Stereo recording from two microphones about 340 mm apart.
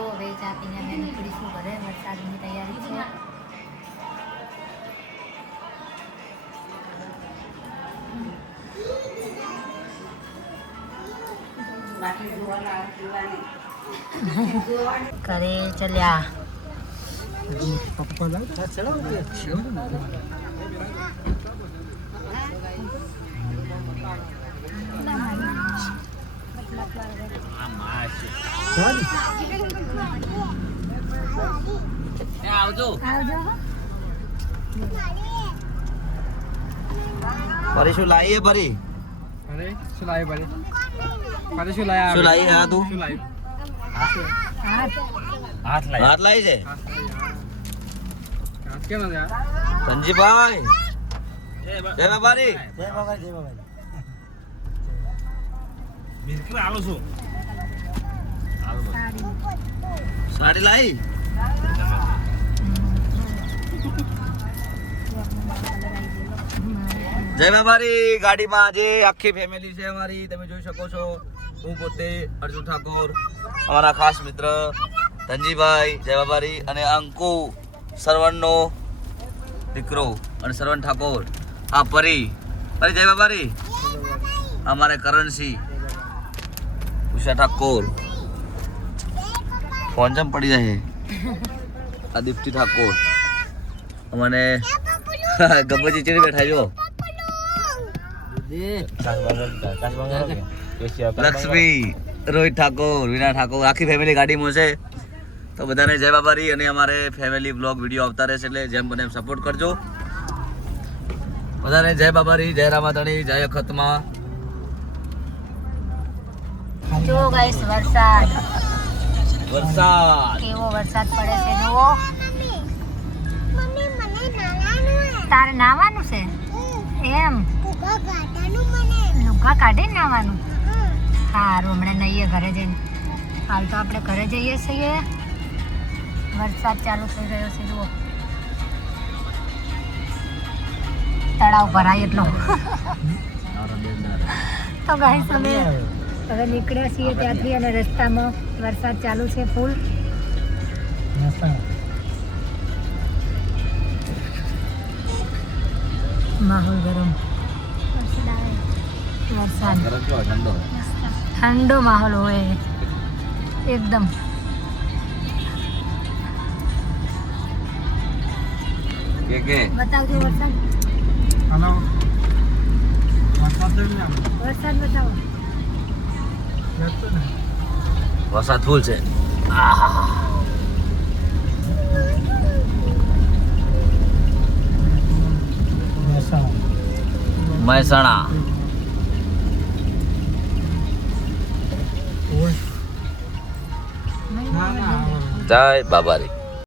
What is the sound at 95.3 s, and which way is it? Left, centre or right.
Speech, centre.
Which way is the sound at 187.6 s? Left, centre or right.
Centre.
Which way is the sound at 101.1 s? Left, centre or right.
Centre.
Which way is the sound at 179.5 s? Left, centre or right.
Centre.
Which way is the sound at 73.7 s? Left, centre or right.
Centre.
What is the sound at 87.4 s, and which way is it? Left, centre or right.
Speech, centre.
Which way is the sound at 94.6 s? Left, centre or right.
Centre.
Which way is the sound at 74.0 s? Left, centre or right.
Centre.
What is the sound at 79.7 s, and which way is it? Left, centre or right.
Speech, centre.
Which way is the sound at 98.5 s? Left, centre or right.
Centre.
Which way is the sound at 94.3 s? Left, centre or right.
Centre.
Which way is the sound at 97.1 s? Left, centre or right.
Centre.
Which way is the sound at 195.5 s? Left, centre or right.
Centre.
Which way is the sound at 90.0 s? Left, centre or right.
Centre.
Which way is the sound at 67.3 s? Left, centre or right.
Centre.